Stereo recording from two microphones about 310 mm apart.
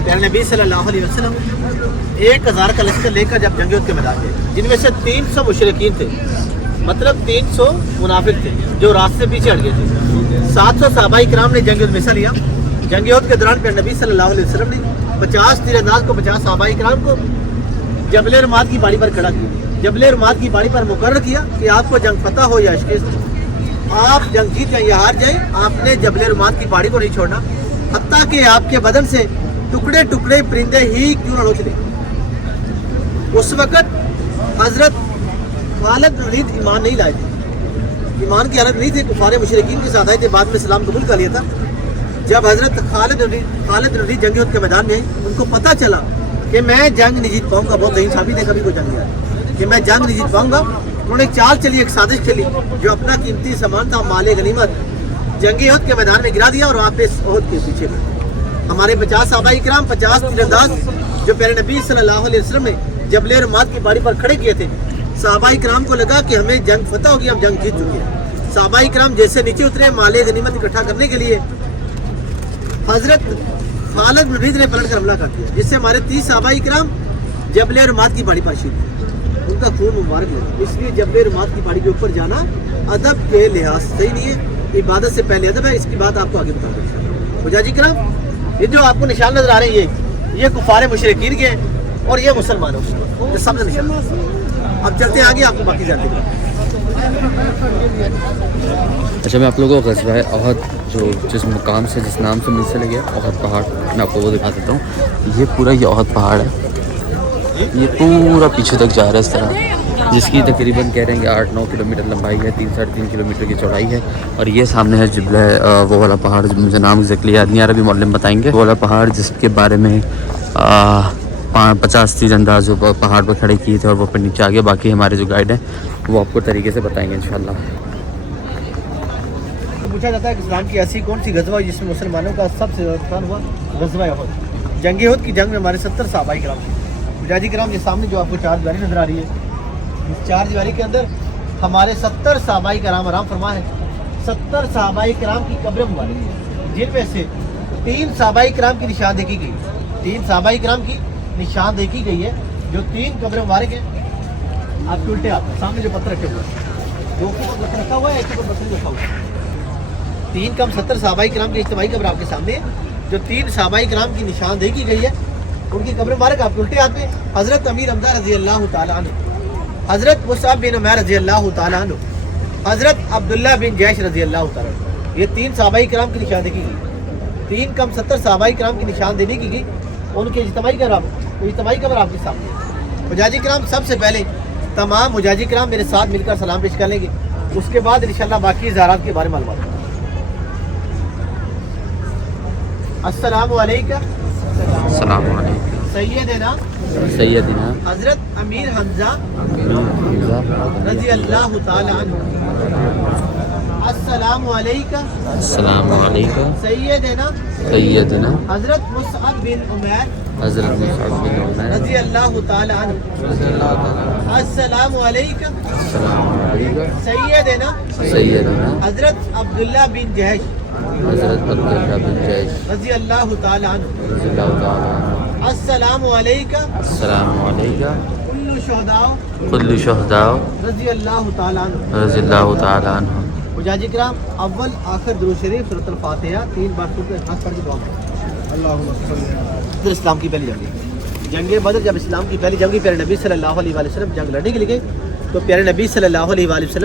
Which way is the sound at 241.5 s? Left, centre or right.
Centre.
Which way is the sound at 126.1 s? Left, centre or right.
Centre.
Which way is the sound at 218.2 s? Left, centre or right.
Centre.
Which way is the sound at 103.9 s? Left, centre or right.
Centre.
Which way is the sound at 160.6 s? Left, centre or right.
Centre.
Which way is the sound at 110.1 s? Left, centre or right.
Centre.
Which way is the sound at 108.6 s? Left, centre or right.
Centre.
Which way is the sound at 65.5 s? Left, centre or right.
Centre.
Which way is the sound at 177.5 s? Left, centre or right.
Centre.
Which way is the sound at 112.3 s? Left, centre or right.
Centre.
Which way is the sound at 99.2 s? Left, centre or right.
Centre.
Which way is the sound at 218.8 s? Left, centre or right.
Right.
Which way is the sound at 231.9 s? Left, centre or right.
Centre.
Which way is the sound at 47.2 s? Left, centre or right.
Centre.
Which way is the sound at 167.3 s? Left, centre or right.
Centre.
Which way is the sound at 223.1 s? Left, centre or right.
Right.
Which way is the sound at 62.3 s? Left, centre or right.
Centre.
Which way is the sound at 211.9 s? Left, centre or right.
Right.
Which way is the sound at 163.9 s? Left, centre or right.
Centre.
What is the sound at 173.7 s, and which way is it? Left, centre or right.
Speech, centre.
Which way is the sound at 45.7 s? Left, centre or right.
Centre.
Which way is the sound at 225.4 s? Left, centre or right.
Right.